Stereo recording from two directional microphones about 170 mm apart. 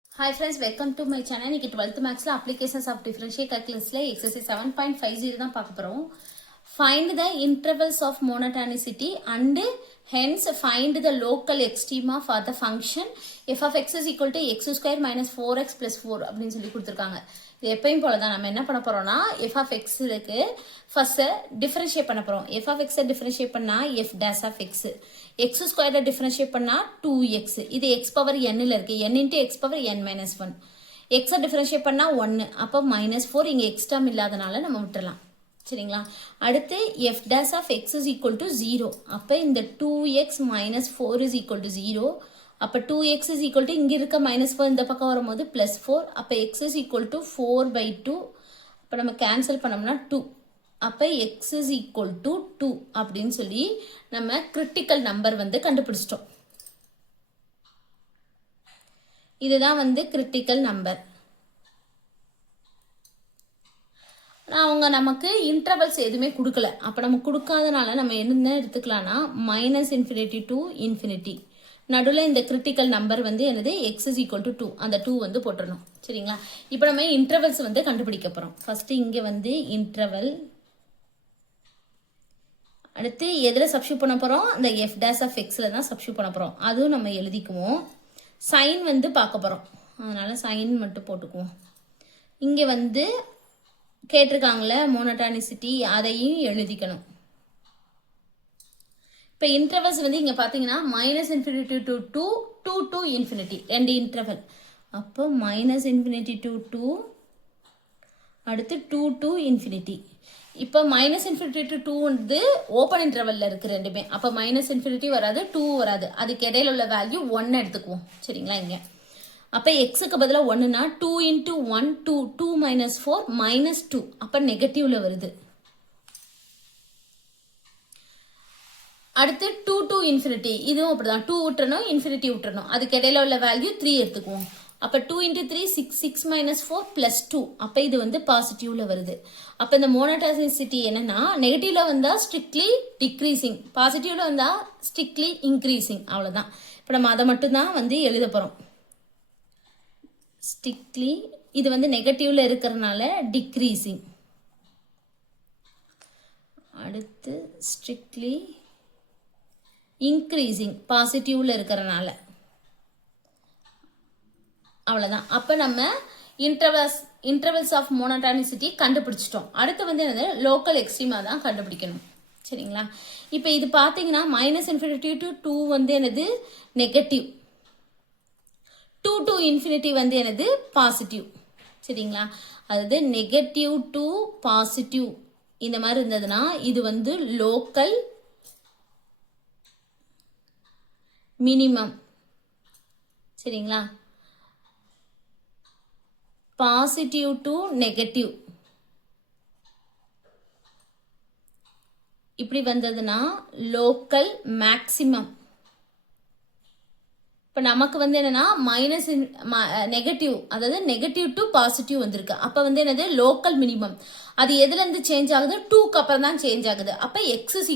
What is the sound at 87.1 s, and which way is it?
A woman's voice, 40° right (ahead or behind).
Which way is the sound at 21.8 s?
25° right (ahead or behind).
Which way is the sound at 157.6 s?
35° right (ahead or behind).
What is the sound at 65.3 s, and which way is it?
A woman's voice, 25° right (ahead or behind).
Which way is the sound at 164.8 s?
35° right (ahead or behind).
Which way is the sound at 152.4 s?
35° right (ahead or behind).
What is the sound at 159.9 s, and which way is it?
A woman's voice, 35° right (ahead or behind).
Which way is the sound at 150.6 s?
40° right (ahead or behind).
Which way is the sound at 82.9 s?
40° right (ahead or behind).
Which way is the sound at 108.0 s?
35° right (ahead or behind).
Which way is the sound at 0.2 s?
20° right (ahead or behind).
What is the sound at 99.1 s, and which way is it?
A woman's voice, 40° right (ahead or behind).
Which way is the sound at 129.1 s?
25° right (ahead or behind).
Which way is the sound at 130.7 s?
25° right (ahead or behind).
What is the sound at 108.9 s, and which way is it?
A woman's voice, 40° right (ahead or behind).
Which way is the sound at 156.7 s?
40° right (ahead or behind).